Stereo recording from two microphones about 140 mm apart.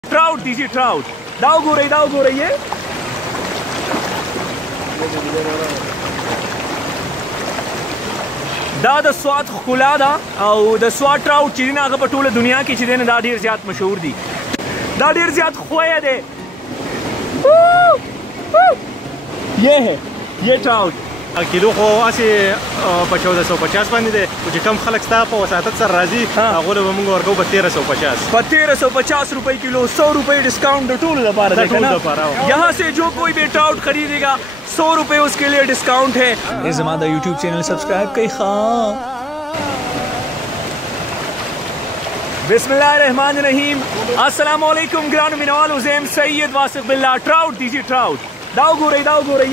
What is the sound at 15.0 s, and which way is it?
Speech, 20° left (ahead or behind).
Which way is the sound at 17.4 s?
25° left (ahead or behind).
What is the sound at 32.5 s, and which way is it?
Speech, 5° right (ahead or behind).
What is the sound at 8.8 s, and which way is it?
Speech, 10° left (ahead or behind).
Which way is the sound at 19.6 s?
35° left (ahead or behind).